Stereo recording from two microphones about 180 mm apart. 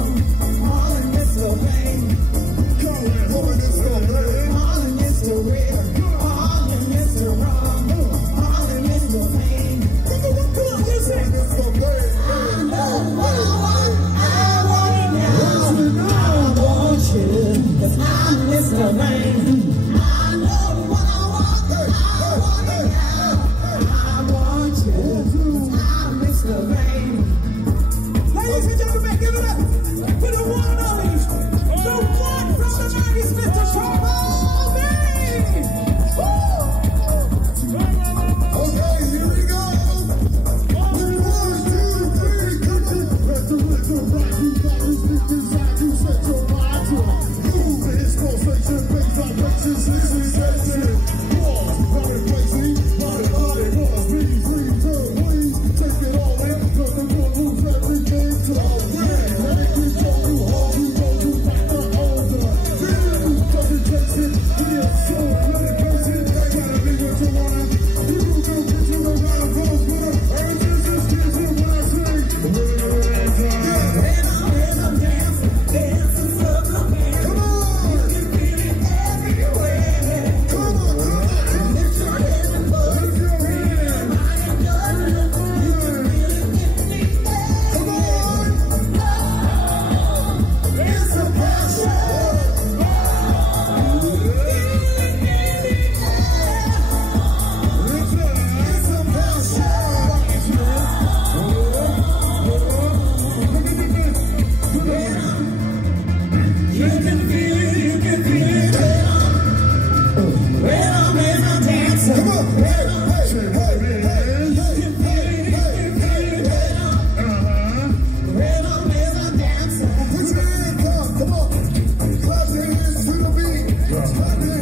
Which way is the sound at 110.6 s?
40° right (ahead or behind).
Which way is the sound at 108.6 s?
45° right (ahead or behind).